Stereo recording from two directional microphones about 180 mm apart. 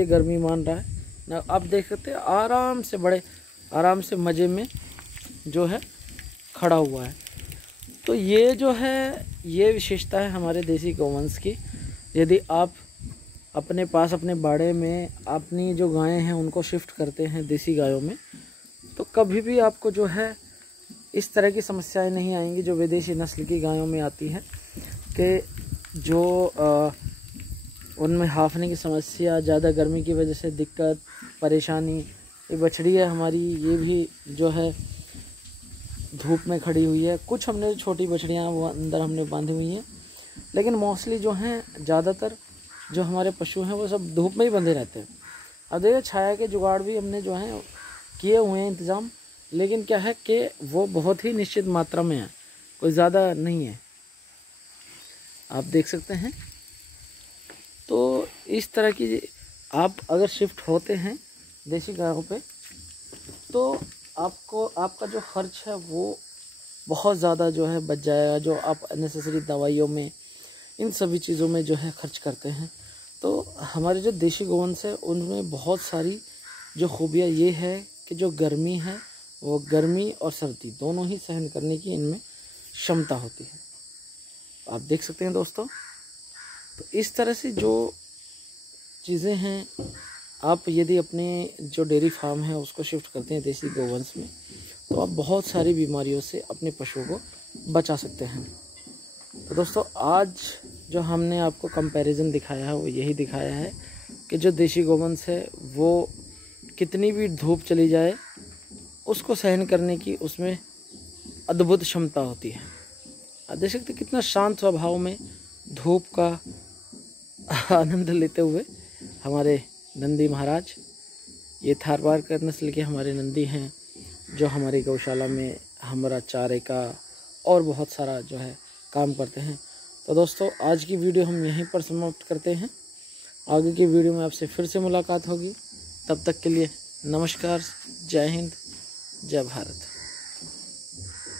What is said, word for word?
गर्मी मान रहा है ना। आप देख सकते हैं आराम से, बड़े आराम से मज़े में जो है खड़ा हुआ है। तो ये जो है ये विशेषता है हमारे देसी गौवंश की। यदि आप अपने पास अपने बाड़े में अपनी जो गायें हैं उनको शिफ्ट करते हैं देसी गायों में, तो कभी भी आपको जो है इस तरह की समस्याएं नहीं आएंगी जो विदेशी नस्ल की गायों में आती है कि जो आ, उनमें हाफने की समस्या, ज़्यादा गर्मी की वजह से दिक्कत, परेशानी। ये बछड़ी है हमारी, ये भी जो है धूप में खड़ी हुई है। कुछ हमने छोटी बछड़ियाँ वो अंदर हमने बांधी हुई हैं, लेकिन मोस्टली जो हैं ज़्यादातर जो हमारे पशु हैं वो सब धूप में ही बंधे रहते हैं। अब देखिए छाया के जुगाड़ भी हमने जो है किए हुए हैं इंतज़ाम, लेकिन क्या है कि वो बहुत ही निश्चित मात्रा में है, कोई ज़्यादा नहीं है, आप देख सकते हैं। तो इस तरह की आप अगर शिफ्ट होते हैं देसी गायों पे तो आपको आपका जो खर्च है वो बहुत ज़्यादा जो है बच जाएगा, जो आप अननेसेसरी दवाइयों में, इन सभी चीज़ों में जो है खर्च करते हैं। तो हमारे जो देशी गौवंश है उनमें बहुत सारी जो खूबियाँ ये है कि जो गर्मी है वो गर्मी और सर्दी दोनों ही सहन करने की इनमें क्षमता होती है। आप देख सकते हैं दोस्तों। तो इस तरह से जो चीज़ें हैं, आप यदि अपने जो डेयरी फार्म है उसको शिफ्ट करते हैं देसी गौवंश में, तो आप बहुत सारी बीमारियों से अपने पशुओं को बचा सकते हैं। तो दोस्तों आज जो हमने आपको कंपैरिजन दिखाया है वो यही दिखाया है कि जो देशी गौवंश है वो कितनी भी धूप चली जाए उसको सहन करने की उसमें अद्भुत क्षमता होती है। आप देख सकते कितना शांत स्वभाव में धूप का आनंद लेते हुए हमारे नंदी महाराज, ये थारपारकर नस्ल के हमारे नंदी हैं जो हमारी गौशाला में हमारा चारे का और बहुत सारा जो है काम करते हैं। तो दोस्तों आज की वीडियो हम यहीं पर समाप्त करते हैं। आगे की वीडियो में आपसे फिर से मुलाकात होगी। तब तक के लिए नमस्कार, जय हिंद, जय भारत।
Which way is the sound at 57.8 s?
Centre (ahead or behind).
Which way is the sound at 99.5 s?
20° right (ahead or behind).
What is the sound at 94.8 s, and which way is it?
Speech, 25° right (ahead or behind).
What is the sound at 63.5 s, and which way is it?
Speech, 25° right (ahead or behind).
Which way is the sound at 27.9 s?
15° right (ahead or behind).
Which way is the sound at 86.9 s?
20° right (ahead or behind).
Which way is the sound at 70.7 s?
25° right (ahead or behind).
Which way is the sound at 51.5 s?
5° left (ahead or behind).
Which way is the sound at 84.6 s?
25° right (ahead or behind).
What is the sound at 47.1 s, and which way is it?
Speech, 20° right (ahead or behind).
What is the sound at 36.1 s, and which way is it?
Speech, 25° right (ahead or behind).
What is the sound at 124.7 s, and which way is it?
Speech, 15° right (ahead or behind).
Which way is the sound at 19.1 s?
15° right (ahead or behind).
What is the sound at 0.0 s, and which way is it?
Speech, 15° left (ahead or behind).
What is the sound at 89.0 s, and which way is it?
Speech, 30° right (ahead or behind).